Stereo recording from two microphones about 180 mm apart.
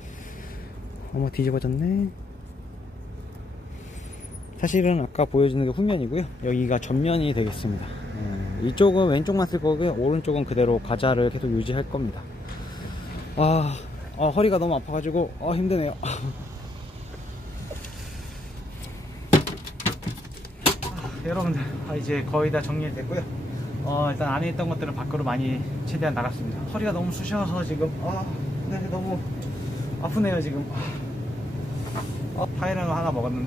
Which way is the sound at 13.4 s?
35° left (ahead or behind).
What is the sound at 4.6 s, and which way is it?
A man's voice, 45° left (ahead or behind).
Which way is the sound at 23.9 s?
15° left (ahead or behind).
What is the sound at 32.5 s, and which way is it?
Speech, centre (ahead or behind).